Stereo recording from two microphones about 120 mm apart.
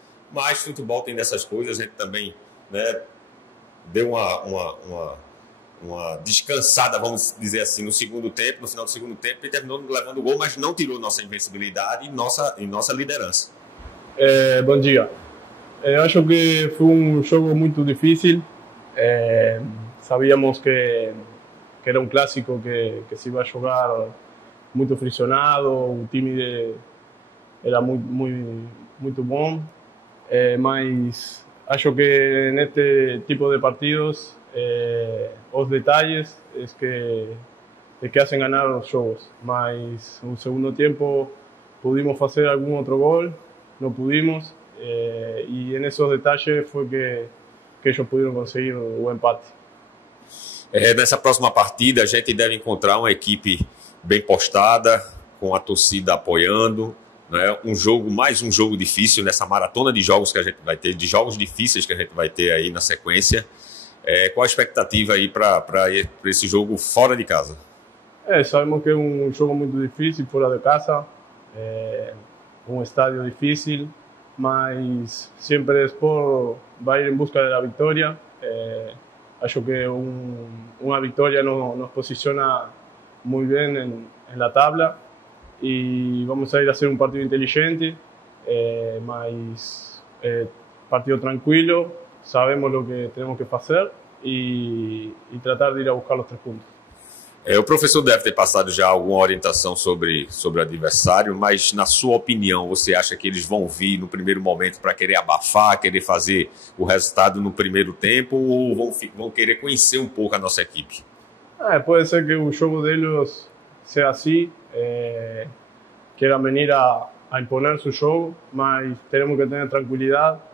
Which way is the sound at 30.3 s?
25° left (ahead or behind).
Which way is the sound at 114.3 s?
30° left (ahead or behind).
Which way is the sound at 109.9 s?
15° right (ahead or behind).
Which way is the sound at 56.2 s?
25° right (ahead or behind).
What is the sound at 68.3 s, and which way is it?
Speech, 20° left (ahead or behind).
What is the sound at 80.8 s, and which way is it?
Speech, 30° left (ahead or behind).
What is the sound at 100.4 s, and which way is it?
Speech, 25° right (ahead or behind).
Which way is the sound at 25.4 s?
25° left (ahead or behind).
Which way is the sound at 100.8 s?
15° right (ahead or behind).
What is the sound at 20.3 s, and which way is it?
Speech, 20° left (ahead or behind).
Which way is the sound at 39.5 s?
30° left (ahead or behind).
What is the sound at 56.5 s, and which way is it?
Speech, 15° right (ahead or behind).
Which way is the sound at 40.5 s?
30° left (ahead or behind).